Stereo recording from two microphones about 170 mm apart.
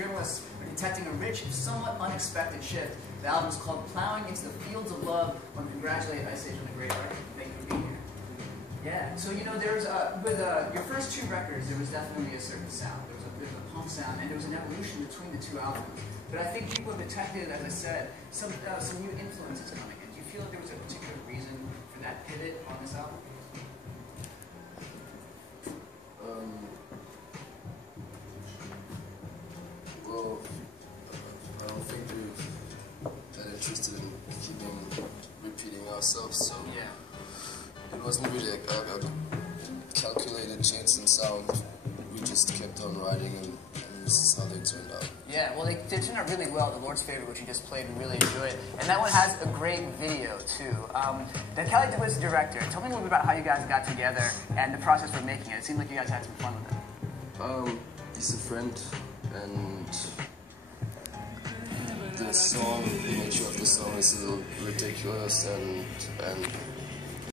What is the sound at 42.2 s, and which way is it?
Speech, 45° left (ahead or behind).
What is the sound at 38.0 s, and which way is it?
Music, 30° left (ahead or behind).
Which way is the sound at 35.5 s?
25° left (ahead or behind).